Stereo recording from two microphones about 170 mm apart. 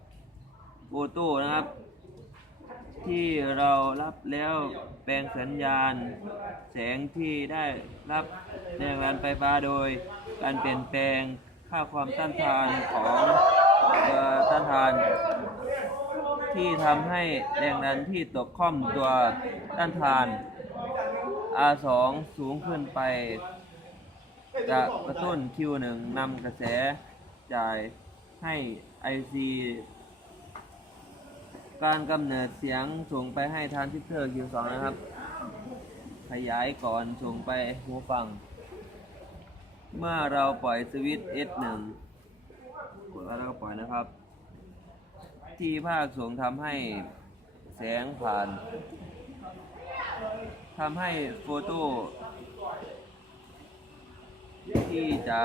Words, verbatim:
โฟโต้นะครับที่เรารับแล้วแปลงสัญญาณแสงที่ได้รับแรงดันไฟฟ้าโดยการเปลี่ยนแปลงค่าความต้านทานของตัวต้านทานที่ทำให้แรงดันที่ตกค่อมตัวต้านทาน อาร์ สอง สูงขึ้นไปจะกระตุ้น คิว หนึ่ง นำกระแสจ่ายให้ ไอ ซี การกำเนิดเสียงส่งไปให้ทรานซิสเตอร์ คิว สอง นะครับขยายก่อนส่งไปหูฟังเมื่อเราปล่อยสวิตช์ เอส หนึ่ง กดแล้วก็ปล่อยนะครับที่ภาคส่งทำให้แสงผ่านทำให้โฟโต้ที่จะ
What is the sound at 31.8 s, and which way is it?
Speech, 15° right (ahead or behind).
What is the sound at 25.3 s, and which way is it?
Speech, 10° right (ahead or behind).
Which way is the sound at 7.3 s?
35° right (ahead or behind).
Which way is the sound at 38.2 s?
30° right (ahead or behind).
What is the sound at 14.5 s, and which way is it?
Speech, centre (ahead or behind).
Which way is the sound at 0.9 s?
35° right (ahead or behind).